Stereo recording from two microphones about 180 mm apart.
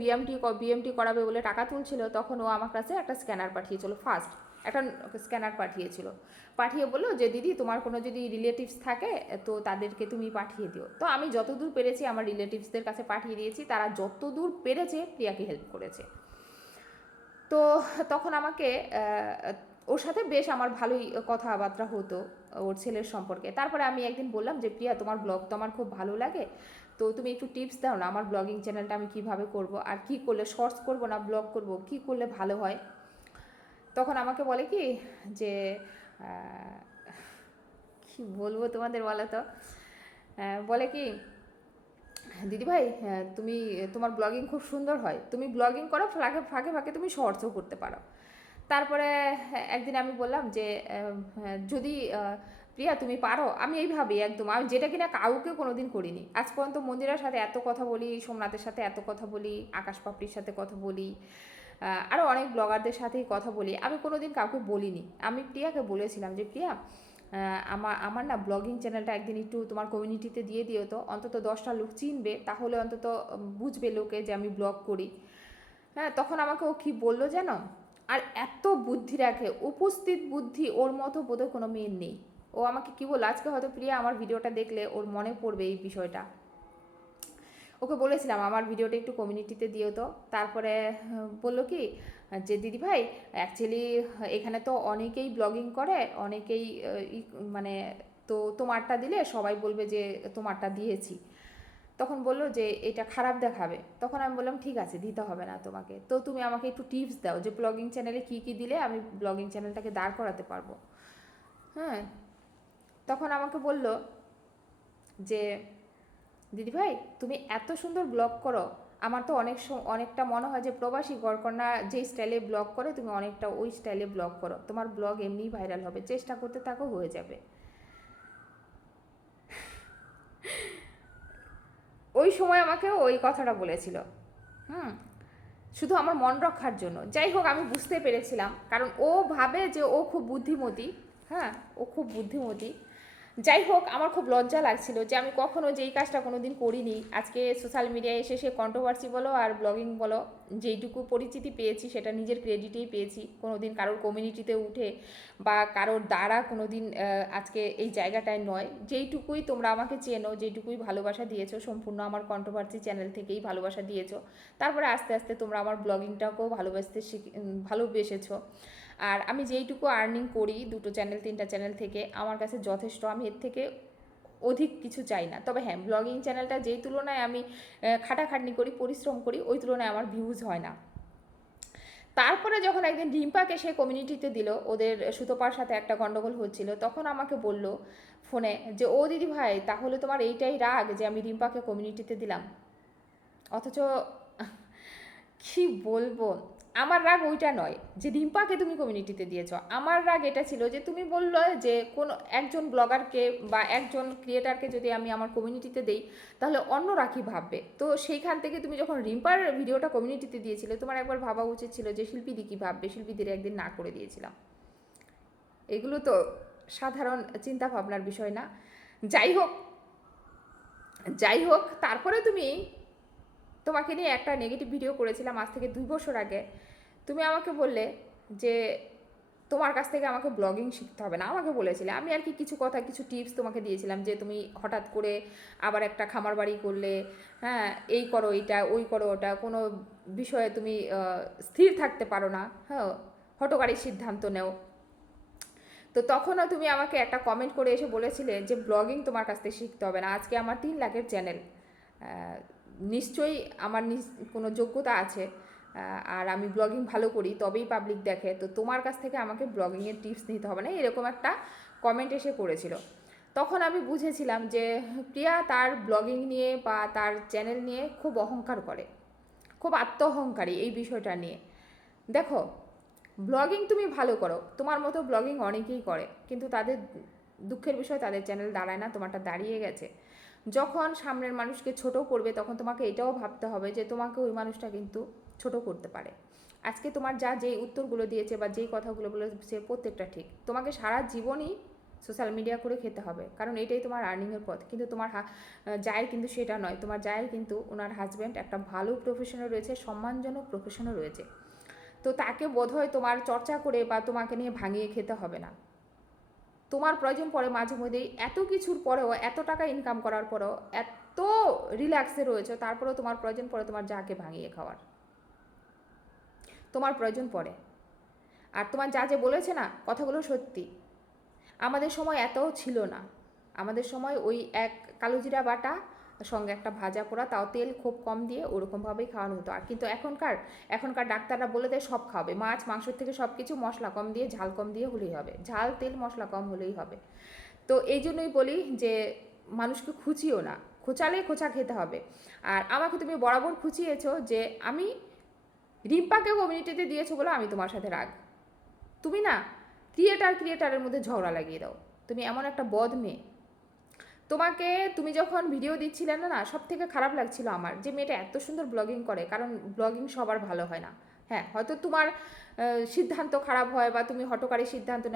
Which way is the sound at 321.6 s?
5° right (ahead or behind).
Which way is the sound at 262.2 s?
Centre (ahead or behind).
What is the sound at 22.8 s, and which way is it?
A woman's voice, 5° right (ahead or behind).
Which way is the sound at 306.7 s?
5° right (ahead or behind).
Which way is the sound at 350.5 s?
5° right (ahead or behind).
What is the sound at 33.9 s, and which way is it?
A woman's voice, 5° right (ahead or behind).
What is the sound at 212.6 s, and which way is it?
A woman's voice, 5° right (ahead or behind).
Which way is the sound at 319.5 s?
Centre (ahead or behind).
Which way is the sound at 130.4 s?
5° right (ahead or behind).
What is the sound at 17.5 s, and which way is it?
A woman's voice, 10° right (ahead or behind).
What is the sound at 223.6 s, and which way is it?
A woman's voice, 5° right (ahead or behind).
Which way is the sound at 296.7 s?
Centre (ahead or behind).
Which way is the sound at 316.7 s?
5° right (ahead or behind).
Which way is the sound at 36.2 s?
Centre (ahead or behind).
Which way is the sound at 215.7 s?
5° right (ahead or behind).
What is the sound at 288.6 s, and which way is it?
A woman's voice, 5° right (ahead or behind).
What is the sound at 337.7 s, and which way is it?
A woman's voice, centre (ahead or behind).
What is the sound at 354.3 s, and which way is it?
A woman's voice, 5° right (ahead or behind).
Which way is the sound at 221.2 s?
Centre (ahead or behind).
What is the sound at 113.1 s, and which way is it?
A woman's voice, 5° right (ahead or behind).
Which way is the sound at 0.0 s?
5° right (ahead or behind).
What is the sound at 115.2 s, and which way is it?
A woman's voice, 5° right (ahead or behind).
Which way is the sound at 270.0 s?
5° right (ahead or behind).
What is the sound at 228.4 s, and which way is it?
A woman's voice, centre (ahead or behind).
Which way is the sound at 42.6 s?
5° right (ahead or behind).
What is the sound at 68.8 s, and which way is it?
A woman's voice, 5° right (ahead or behind).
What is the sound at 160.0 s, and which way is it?
A woman's voice, 5° right (ahead or behind).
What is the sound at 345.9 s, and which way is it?
A woman's voice, 5° right (ahead or behind).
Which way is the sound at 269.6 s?
5° right (ahead or behind).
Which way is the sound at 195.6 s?
Centre (ahead or behind).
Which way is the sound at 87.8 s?
5° right (ahead or behind).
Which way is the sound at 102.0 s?
5° right (ahead or behind).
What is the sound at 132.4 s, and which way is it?
A woman's voice, 5° right (ahead or behind).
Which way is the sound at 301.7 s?
5° right (ahead or behind).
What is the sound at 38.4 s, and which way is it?
Speech, 5° right (ahead or behind).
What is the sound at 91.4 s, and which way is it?
A woman's voice, 5° right (ahead or behind).